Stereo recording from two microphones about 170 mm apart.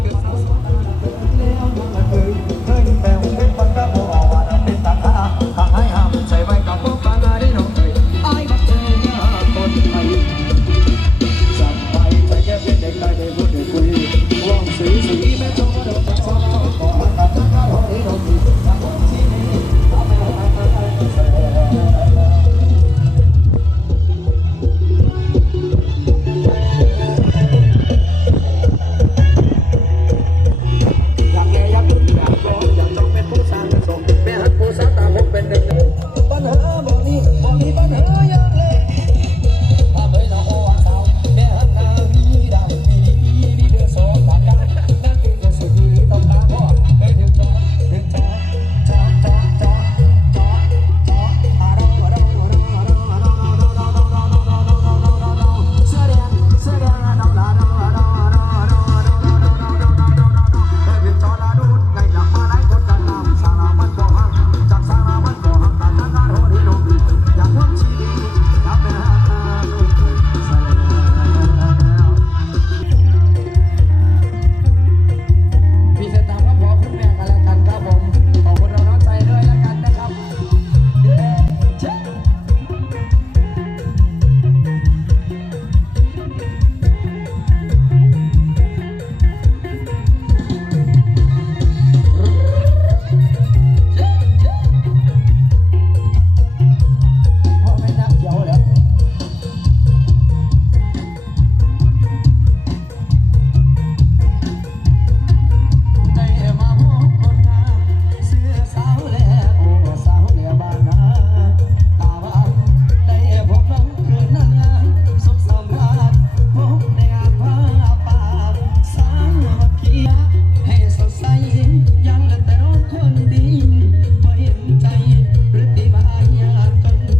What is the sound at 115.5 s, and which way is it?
Music, 45° right (ahead or behind).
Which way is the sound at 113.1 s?
25° right (ahead or behind).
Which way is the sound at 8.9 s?
35° left (ahead or behind).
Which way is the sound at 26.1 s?
40° right (ahead or behind).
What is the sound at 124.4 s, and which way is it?
Music, 65° right (ahead or behind).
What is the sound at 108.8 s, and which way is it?
Music, 20° right (ahead or behind).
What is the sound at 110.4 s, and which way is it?
Music, 40° right (ahead or behind).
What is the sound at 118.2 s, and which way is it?
Music, 40° right (ahead or behind).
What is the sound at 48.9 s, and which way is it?
Music, 50° right (ahead or behind).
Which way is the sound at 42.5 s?
30° right (ahead or behind).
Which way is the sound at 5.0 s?
5° left (ahead or behind).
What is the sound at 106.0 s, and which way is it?
Music, 20° right (ahead or behind).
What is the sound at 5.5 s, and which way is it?
Music, 25° left (ahead or behind).